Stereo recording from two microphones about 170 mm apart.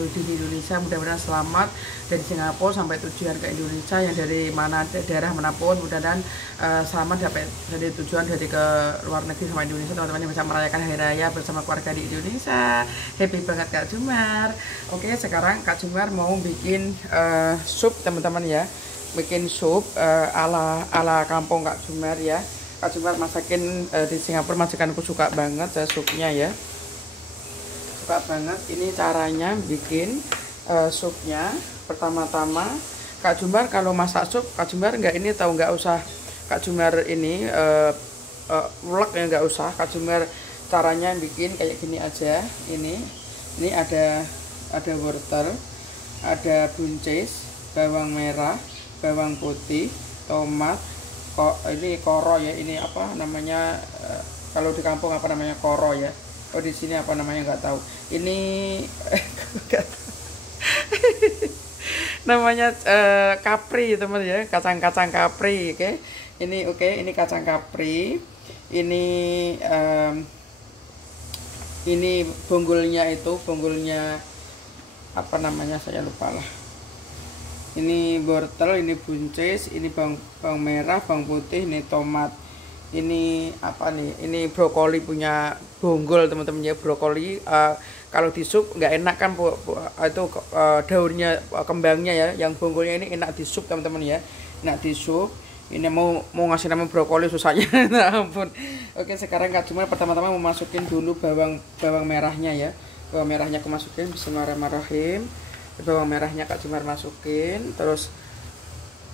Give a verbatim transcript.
di Indonesia. Mudah-mudahan selamat dari Singapura sampai tujuan ke Indonesia, yang dari mana daerah manapun mudah-mudahan uh, selamat dapat dari tujuan dari ke luar negeri sama Indonesia. Teman-teman yang bisa merayakan hari raya bersama keluarga di Indonesia. Happy banget Kak Jumar. Oke, sekarang Kak Jumar mau bikin uh, sup teman-teman ya, bikin sup uh, ala ala kampung Kak Jumar ya. Kak Jumar masakin uh, di Singapura, masakanku suka banget saya supnya ya, suka banget. Ini caranya bikin uh, supnya. Pertama-tama Kak Jumar kalau masak sup, Kak Jumar nggak ini tahu nggak usah Kak Jumar ini uh, uh, ulek ya, nggak usah. Kak Jumar caranya bikin kayak gini aja. Ini ini ada ada wortel, ada buncis, bawang merah, bawang putih, tomat, kok ini koro ya, ini apa namanya uh, kalau di kampung apa namanya koro ya, oh di sini apa namanya nggak tahu ini namanya uh, kapri teman ya, kacang-kacang kapri. Oke okay? Ini oke okay, ini kacang kapri, ini um, ini bonggolnya itu bonggolnya apa namanya saya lupa lah. Ini wortel, ini buncis, ini bawang, bawang merah, bawang putih, ini tomat, ini apa nih, ini brokoli punya bonggol teman-teman ya. Brokoli uh, kalau di sup nggak enak kan bu, bu, itu uh, daunnya, uh, kembangnya ya, yang bonggolnya ini enak di sup teman-teman ya, enak di sup. Ini mau mau ngasih nama brokoli susahnya. Nah, ampun. Oke, sekarang Kak Jumar pertama-tama mau masukin dulu bawang bawang merahnya ya, bawang merahnya aku masukin. Bismillahirrahmanirrahim. Bawang merahnya Kak Jumar masukin, terus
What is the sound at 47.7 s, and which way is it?
Speech, 35° left (ahead or behind).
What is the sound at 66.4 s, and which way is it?
A woman's voice, 40° left (ahead or behind).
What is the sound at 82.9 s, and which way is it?
A woman's voice, 40° left (ahead or behind).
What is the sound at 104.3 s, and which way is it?
Speech, 30° left (ahead or behind).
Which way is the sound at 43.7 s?
35° left (ahead or behind).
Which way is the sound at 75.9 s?
40° left (ahead or behind).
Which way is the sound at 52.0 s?
40° left (ahead or behind).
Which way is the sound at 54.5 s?
40° left (ahead or behind).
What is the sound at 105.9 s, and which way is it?
Speech, 20° left (ahead or behind).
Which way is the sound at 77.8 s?
45° left (ahead or behind).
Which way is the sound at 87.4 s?
5° left (ahead or behind).